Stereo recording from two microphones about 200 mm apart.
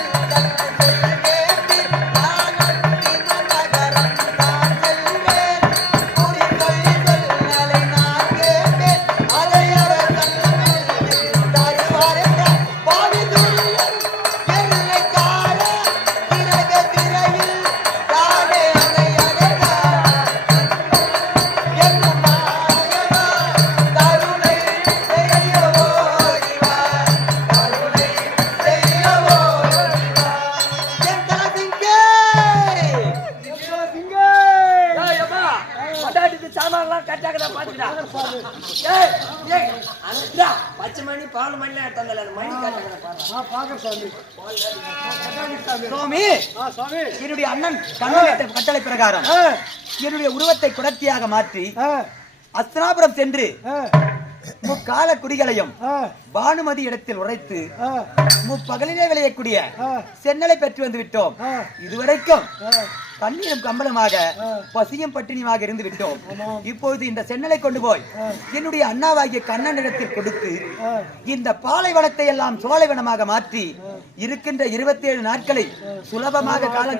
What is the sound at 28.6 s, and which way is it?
Music, centre (ahead or behind).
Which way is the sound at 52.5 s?
15° left (ahead or behind).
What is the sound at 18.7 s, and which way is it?
Music, centre (ahead or behind).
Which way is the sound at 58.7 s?
15° left (ahead or behind).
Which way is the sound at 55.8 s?
Centre (ahead or behind).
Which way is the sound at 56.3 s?
15° left (ahead or behind).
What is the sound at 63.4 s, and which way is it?
Speech, 5° left (ahead or behind).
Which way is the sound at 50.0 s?
15° left (ahead or behind).